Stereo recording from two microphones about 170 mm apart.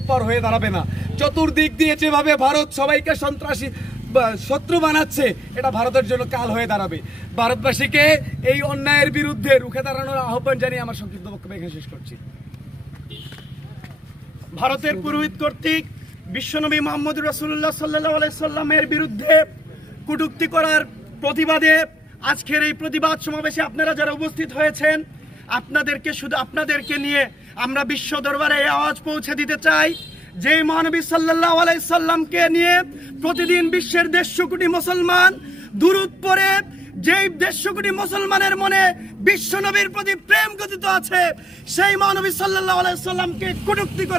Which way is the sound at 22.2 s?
5° left (ahead or behind).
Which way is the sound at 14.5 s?
5° right (ahead or behind).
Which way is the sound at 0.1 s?
Centre (ahead or behind).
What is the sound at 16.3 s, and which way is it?
A man's voice, 15° left (ahead or behind).